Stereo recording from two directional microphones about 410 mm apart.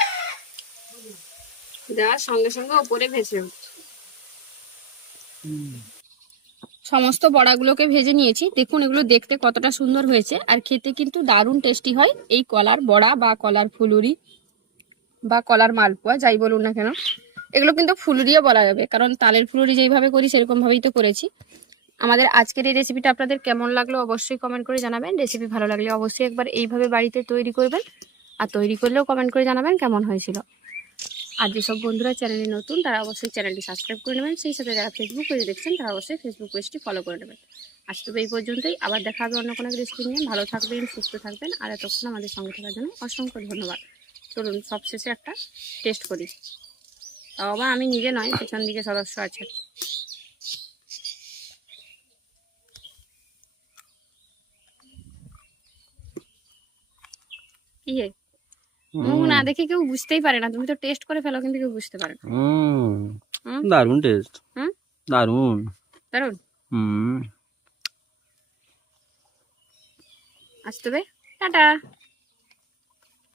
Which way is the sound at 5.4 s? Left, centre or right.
Centre.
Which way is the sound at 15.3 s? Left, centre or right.
Centre.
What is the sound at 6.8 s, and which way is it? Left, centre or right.
Speech, centre.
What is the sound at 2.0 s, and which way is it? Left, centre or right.
Speech, centre.